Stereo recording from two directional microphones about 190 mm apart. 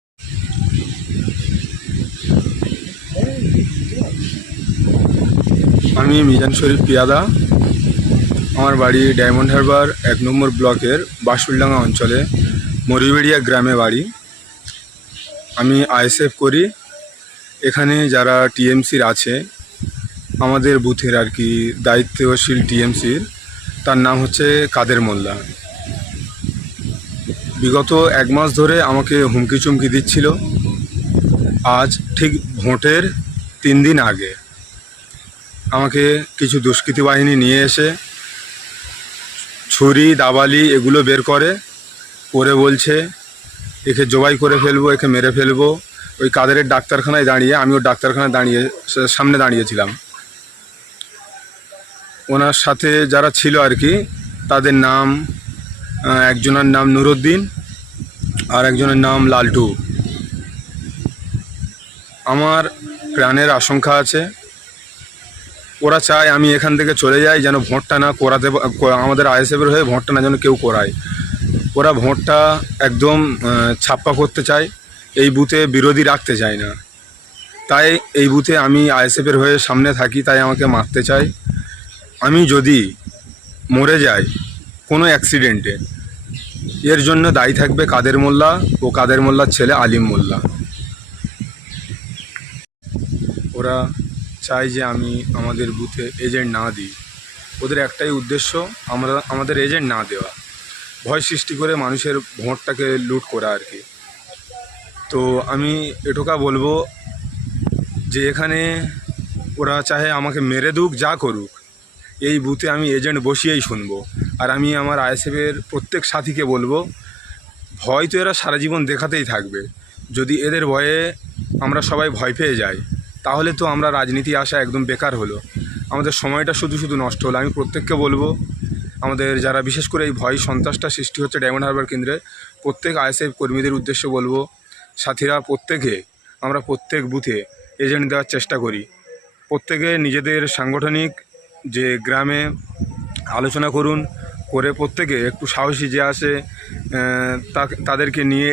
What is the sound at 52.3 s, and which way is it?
A man's voice, 5° left (ahead or behind).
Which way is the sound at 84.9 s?
5° left (ahead or behind).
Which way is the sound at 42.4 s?
5° left (ahead or behind).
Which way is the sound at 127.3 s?
Centre (ahead or behind).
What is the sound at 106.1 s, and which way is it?
Speech, 5° left (ahead or behind).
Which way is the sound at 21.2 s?
5° left (ahead or behind).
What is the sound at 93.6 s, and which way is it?
A man's voice, centre (ahead or behind).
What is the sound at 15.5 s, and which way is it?
Speech, 5° left (ahead or behind).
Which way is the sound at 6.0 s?
5° left (ahead or behind).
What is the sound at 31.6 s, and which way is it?
Speech, 5° left (ahead or behind).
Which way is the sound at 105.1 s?
5° left (ahead or behind).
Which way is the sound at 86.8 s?
5° left (ahead or behind).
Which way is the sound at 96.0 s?
Centre (ahead or behind).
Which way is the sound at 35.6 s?
5° left (ahead or behind).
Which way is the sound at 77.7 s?
5° left (ahead or behind).